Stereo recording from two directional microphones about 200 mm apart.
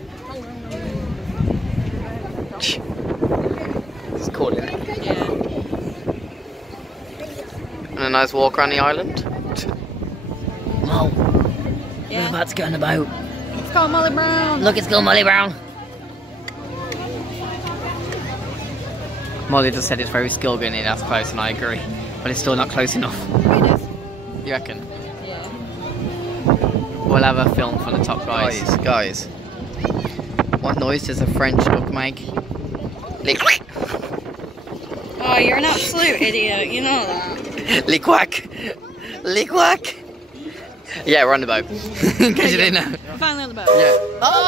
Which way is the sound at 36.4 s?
40° left (ahead or behind).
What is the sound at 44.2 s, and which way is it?
Music, 15° right (ahead or behind).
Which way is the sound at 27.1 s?
5° left (ahead or behind).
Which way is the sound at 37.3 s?
Centre (ahead or behind).